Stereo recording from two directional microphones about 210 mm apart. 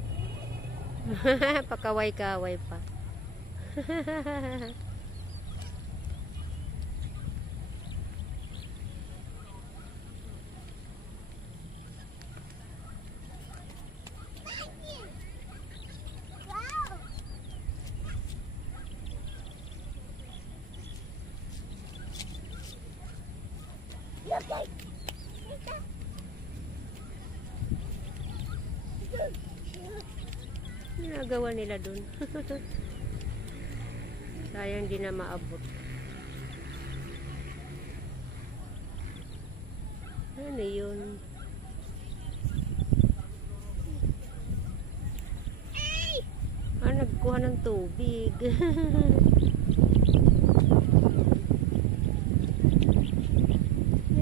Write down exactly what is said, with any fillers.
Pakaway-kaway pa. Ginagawa nila dun. Sayang di na maabot. Ano yun? Ah, nagkuha ng tubig.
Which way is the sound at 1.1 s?
Centre (ahead or behind).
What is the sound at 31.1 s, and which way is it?
Speech, 5° right (ahead or behind).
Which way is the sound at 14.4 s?
25° right (ahead or behind).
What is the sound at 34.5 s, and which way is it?
Speech, 5° left (ahead or behind).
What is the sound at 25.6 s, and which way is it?
Goose, 40° right (ahead or behind).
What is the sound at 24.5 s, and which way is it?
Wild animals, 20° right (ahead or behind).